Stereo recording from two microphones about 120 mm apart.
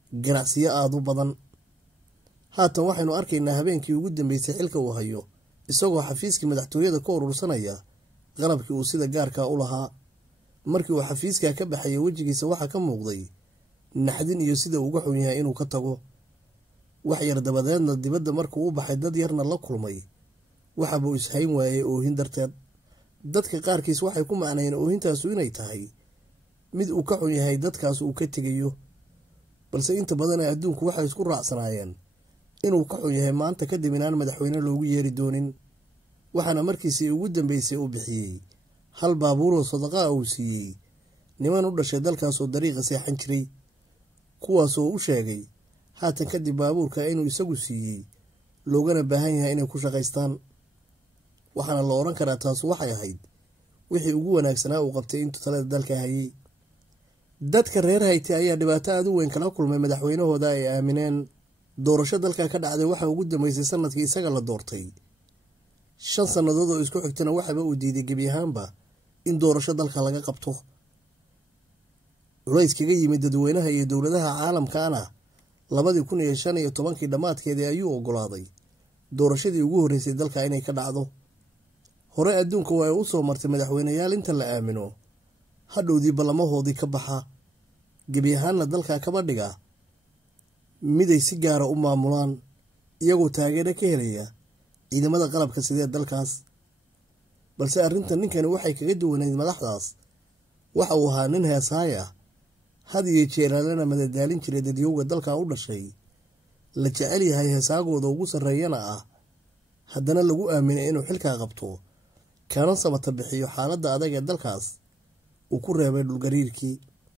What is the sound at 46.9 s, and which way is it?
Speech, 30° right (ahead or behind).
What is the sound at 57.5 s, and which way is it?
Speech, 30° right (ahead or behind).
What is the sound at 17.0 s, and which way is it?
A man's voice, 35° right (ahead or behind).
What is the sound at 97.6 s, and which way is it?
Speech, 30° right (ahead or behind).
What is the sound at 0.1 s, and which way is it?
A man's voice, 35° right (ahead or behind).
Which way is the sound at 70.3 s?
30° right (ahead or behind).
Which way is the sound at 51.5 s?
30° right (ahead or behind).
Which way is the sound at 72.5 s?
30° right (ahead or behind).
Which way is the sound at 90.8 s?
30° right (ahead or behind).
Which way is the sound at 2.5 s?
35° right (ahead or behind).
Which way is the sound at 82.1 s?
30° right (ahead or behind).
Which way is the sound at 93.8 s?
30° right (ahead or behind).